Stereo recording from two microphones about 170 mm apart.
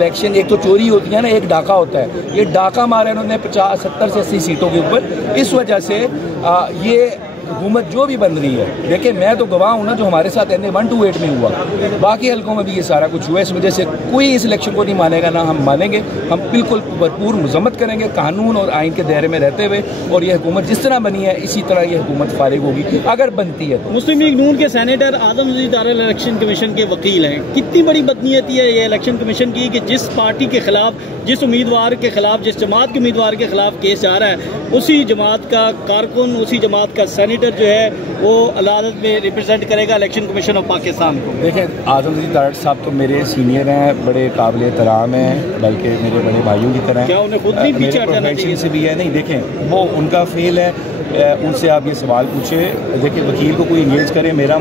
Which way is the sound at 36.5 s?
90° left.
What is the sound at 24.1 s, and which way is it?
Speech, 90° left.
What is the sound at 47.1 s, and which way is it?
Speech, 90° left.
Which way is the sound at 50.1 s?
40° left (ahead or behind).